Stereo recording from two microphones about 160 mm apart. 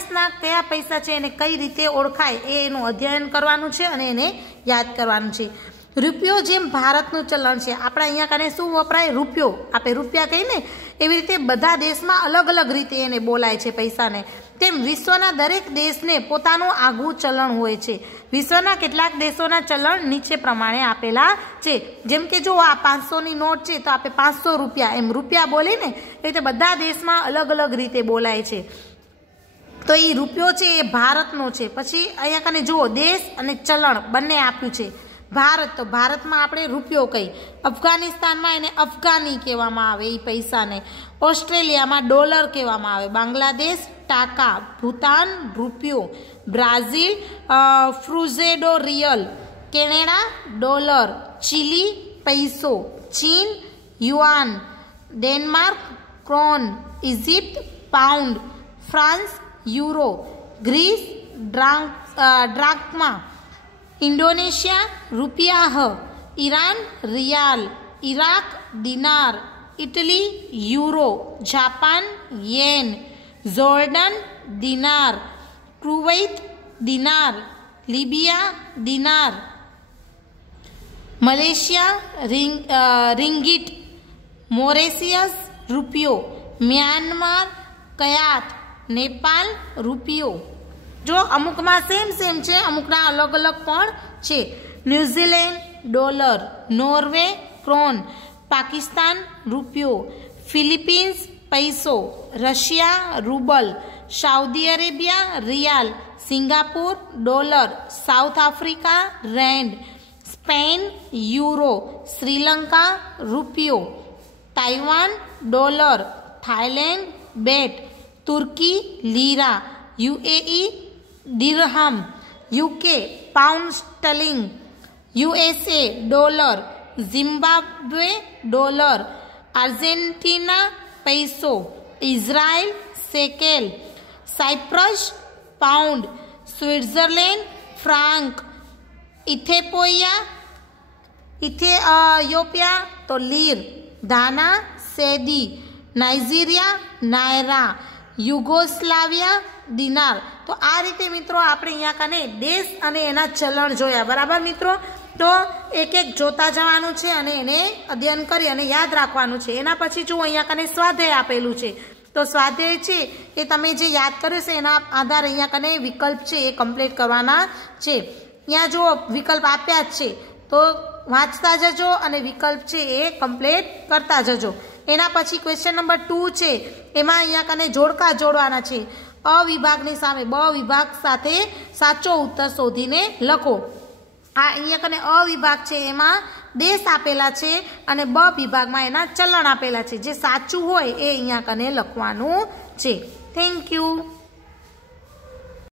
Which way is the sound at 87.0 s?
25° left (ahead or behind).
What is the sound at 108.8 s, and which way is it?
Music, 35° left (ahead or behind).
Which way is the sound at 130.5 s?
35° left (ahead or behind).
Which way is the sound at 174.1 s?
20° left (ahead or behind).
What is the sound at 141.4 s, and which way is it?
A woman's voice, 15° left (ahead or behind).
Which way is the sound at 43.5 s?
30° left (ahead or behind).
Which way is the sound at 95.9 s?
30° left (ahead or behind).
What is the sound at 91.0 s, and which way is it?
A woman's voice, 10° left (ahead or behind).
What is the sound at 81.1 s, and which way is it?
A woman's voice, 35° left (ahead or behind).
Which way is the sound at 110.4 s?
35° left (ahead or behind).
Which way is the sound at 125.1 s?
30° left (ahead or behind).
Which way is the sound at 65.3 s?
30° left (ahead or behind).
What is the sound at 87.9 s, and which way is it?
A woman's voice, 30° left (ahead or behind).